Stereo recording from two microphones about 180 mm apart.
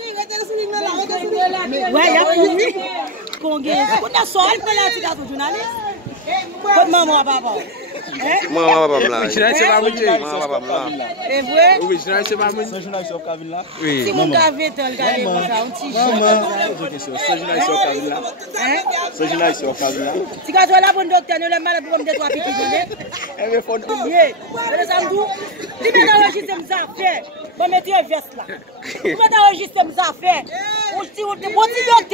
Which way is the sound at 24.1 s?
50° right (ahead or behind).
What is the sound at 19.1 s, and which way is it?
A man's voice, 55° left (ahead or behind).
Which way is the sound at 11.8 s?
55° left (ahead or behind).